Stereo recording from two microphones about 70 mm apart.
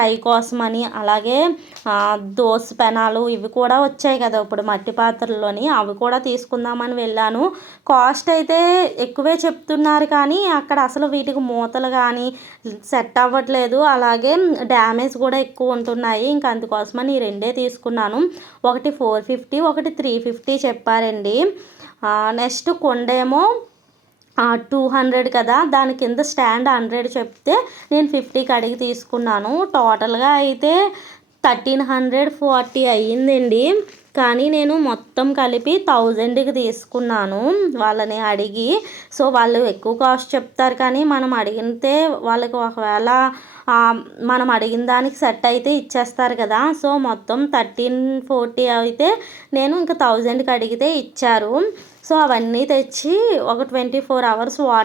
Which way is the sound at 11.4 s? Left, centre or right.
Right.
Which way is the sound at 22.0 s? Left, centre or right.
Right.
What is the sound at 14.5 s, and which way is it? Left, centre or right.
A woman's voice, right.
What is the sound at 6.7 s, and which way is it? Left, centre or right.
Speech, right.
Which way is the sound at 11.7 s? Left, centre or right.
Right.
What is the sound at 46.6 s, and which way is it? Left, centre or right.
A woman's voice, right.